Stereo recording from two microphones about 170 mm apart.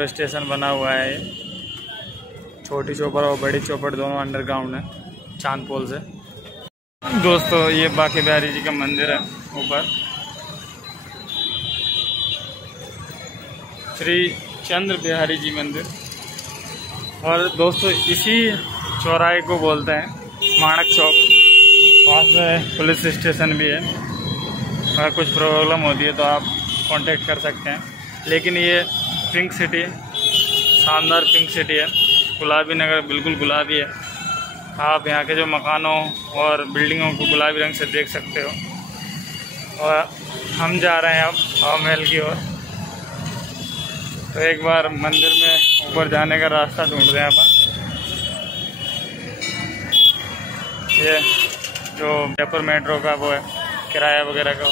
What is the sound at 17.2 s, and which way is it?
Speech, 20° right (ahead or behind).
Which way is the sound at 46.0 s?
5° right (ahead or behind).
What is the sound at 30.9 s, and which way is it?
Speech, centre (ahead or behind).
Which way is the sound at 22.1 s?
30° right (ahead or behind).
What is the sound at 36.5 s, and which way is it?
Speech, 5° right (ahead or behind).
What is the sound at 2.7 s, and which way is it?
Speech, 15° right (ahead or behind).